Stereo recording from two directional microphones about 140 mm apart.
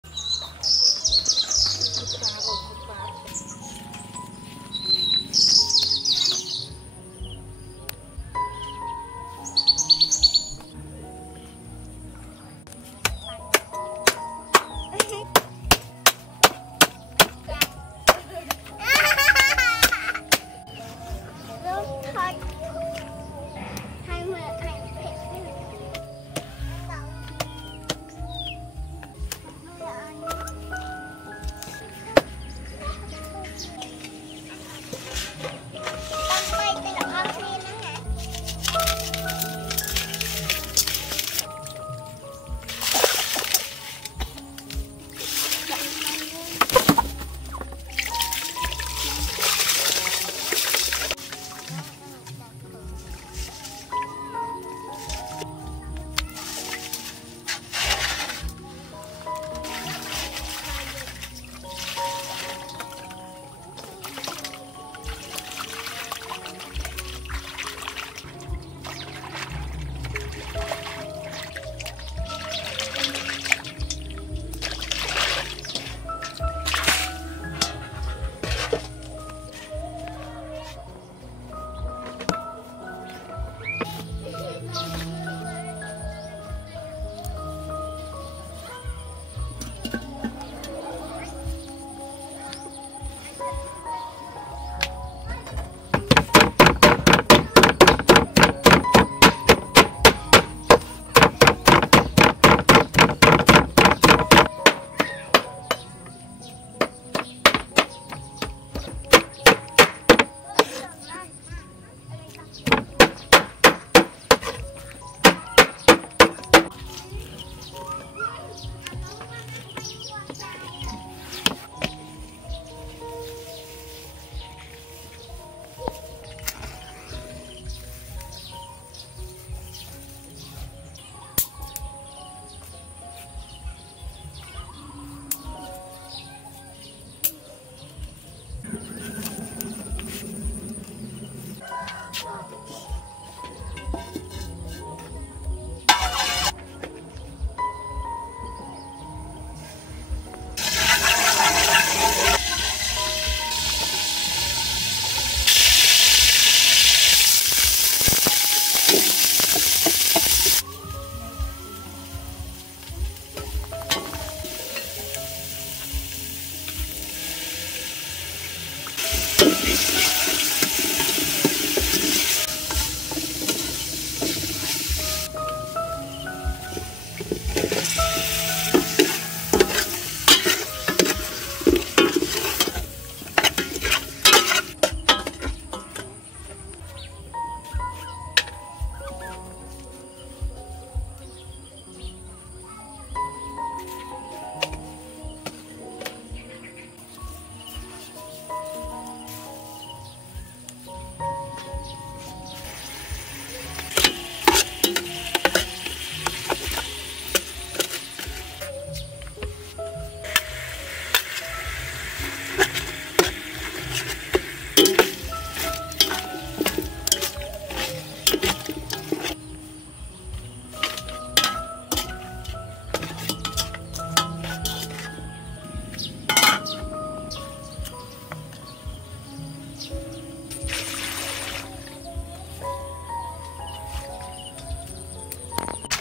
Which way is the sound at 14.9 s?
Centre (ahead or behind).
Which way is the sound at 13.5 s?
5° right (ahead or behind).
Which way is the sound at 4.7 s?
Centre (ahead or behind).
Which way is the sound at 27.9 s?
Centre (ahead or behind).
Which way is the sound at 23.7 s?
Centre (ahead or behind).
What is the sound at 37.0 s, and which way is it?
Music, centre (ahead or behind).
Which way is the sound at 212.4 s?
Centre (ahead or behind).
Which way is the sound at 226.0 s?
10° right (ahead or behind).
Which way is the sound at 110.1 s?
Centre (ahead or behind).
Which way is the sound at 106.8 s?
5° left (ahead or behind).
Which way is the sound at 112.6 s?
Centre (ahead or behind).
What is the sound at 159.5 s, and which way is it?
Stir, centre (ahead or behind).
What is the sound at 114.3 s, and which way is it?
Chop, 5° right (ahead or behind).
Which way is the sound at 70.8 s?
5° right (ahead or behind).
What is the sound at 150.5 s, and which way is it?
Water, centre (ahead or behind).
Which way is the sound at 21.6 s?
Centre (ahead or behind).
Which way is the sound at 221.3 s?
5° right (ahead or behind).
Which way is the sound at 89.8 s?
35° right (ahead or behind).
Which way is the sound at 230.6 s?
5° left (ahead or behind).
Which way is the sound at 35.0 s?
Centre (ahead or behind).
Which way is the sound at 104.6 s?
5° left (ahead or behind).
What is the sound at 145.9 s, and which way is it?
Music, centre (ahead or behind).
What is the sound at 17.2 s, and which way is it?
Children playing, 5° left (ahead or behind).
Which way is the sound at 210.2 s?
Centre (ahead or behind).